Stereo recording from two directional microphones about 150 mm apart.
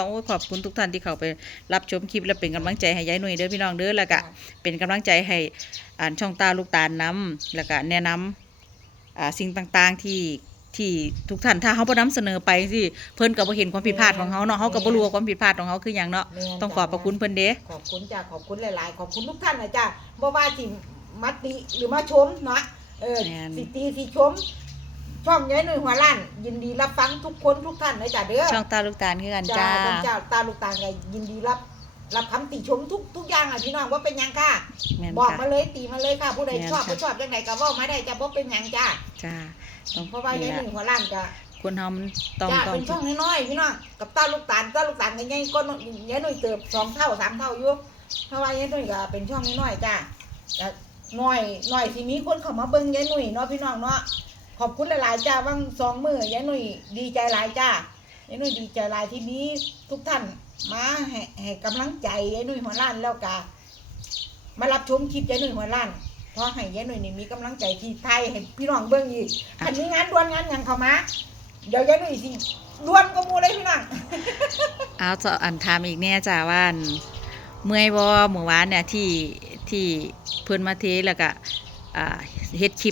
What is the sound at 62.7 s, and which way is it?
Speech, 25° right (ahead or behind).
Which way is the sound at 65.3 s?
30° right (ahead or behind).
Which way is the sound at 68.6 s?
25° right (ahead or behind).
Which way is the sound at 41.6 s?
5° right (ahead or behind).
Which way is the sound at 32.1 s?
25° right (ahead or behind).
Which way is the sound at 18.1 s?
25° right (ahead or behind).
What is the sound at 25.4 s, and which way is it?
A woman's voice, 30° right (ahead or behind).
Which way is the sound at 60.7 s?
45° right (ahead or behind).